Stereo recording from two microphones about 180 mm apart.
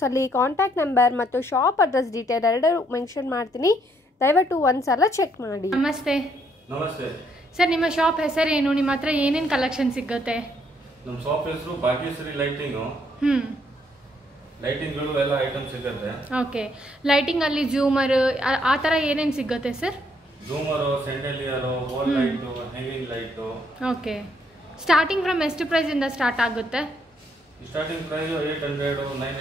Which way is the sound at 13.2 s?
5° right (ahead or behind).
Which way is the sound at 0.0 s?
15° left (ahead or behind).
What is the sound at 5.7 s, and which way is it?
A woman's voice, 5° right (ahead or behind).